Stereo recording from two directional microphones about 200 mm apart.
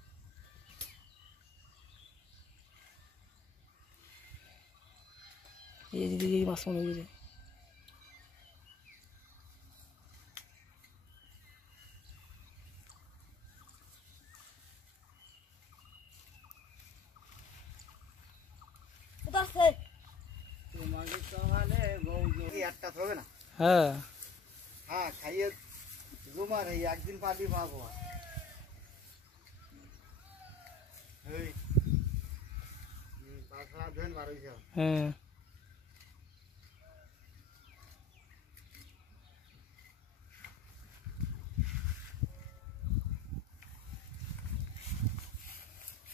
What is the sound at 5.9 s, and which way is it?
Chicken, 5° left (ahead or behind).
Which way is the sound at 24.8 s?
45° right (ahead or behind).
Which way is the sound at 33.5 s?
50° right (ahead or behind).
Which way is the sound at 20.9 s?
45° right (ahead or behind).